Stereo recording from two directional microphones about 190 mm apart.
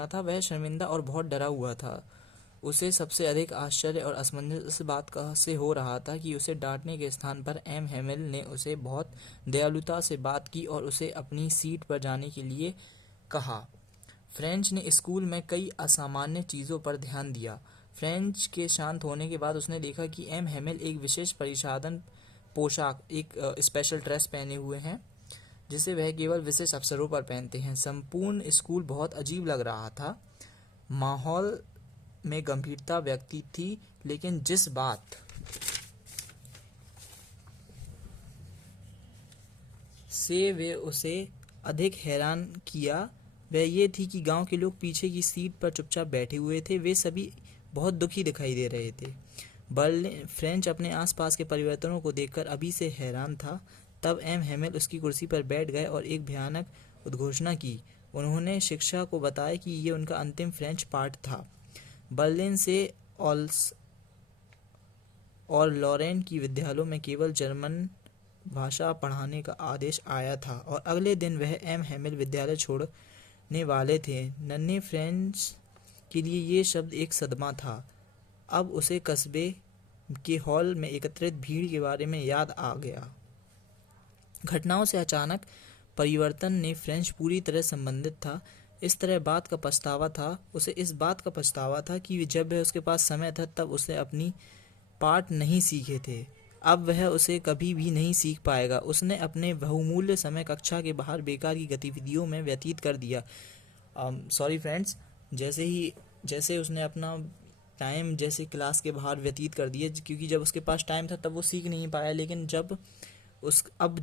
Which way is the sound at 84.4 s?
50° left (ahead or behind).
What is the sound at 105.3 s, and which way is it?
Speech, 40° left (ahead or behind).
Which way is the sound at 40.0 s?
25° left (ahead or behind).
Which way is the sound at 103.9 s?
30° left (ahead or behind).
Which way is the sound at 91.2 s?
50° left (ahead or behind).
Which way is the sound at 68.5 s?
55° left (ahead or behind).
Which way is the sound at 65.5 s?
50° left (ahead or behind).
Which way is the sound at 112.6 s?
45° left (ahead or behind).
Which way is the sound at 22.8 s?
25° left (ahead or behind).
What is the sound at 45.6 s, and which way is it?
Speech, 50° left (ahead or behind).